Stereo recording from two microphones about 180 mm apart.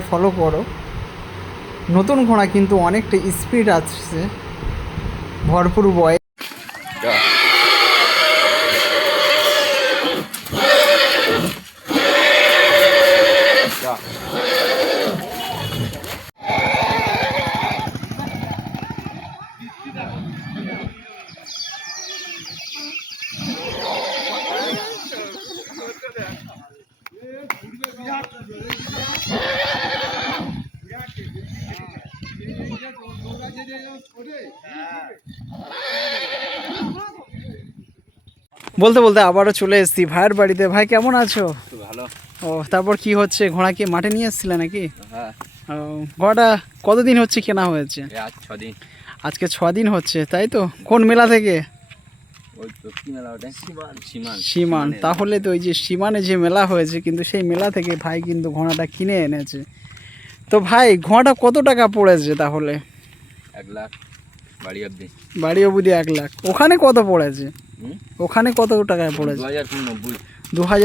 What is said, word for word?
Follow করো। নতুন ঘোড়া কিন্তু অনেকটা স্পিড আসছে, ভরপুর বয়। বলতে বলতে আবারও চলে এসেছি ভাইয়ের বাড়িতে। ভাই কেমন আছো? ভালো। ও তারপর কি হচ্ছে, ঘোড়া কি মাঠে নিয়ে এসেছিলে নাকি? হ্যাঁ। ঘোড়াটা কতদিন হচ্ছে কেনা হয়েছে? আজ ছ দিন। আজকে ছ দিন হচ্ছে, তাই তো? কোন মেলা থেকে? সীমান। তাহলে তো ওই যে সীমানে যে মেলা হয়েছে, কিন্তু সেই মেলা থেকে ভাই কিন্তু ঘোড়াটা কিনে এনেছে। তো ভাই ঘোড়াটা কত টাকা পড়েছে তাহলে? এক লাখ। বাড়ি অবধি? বাড়ি অবধি এক লাখ। ওখানে কত পড়েছে? ওখানে কত টাকায় পড়েছে? দু হাজার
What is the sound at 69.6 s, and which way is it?
Speech, 15° right (ahead or behind).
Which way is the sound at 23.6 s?
15° left (ahead or behind).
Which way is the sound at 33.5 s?
50° left (ahead or behind).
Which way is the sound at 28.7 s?
25° left (ahead or behind).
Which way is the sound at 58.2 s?
20° left (ahead or behind).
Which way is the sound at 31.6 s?
35° left (ahead or behind).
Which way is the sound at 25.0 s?
45° left (ahead or behind).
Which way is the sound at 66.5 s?
15° left (ahead or behind).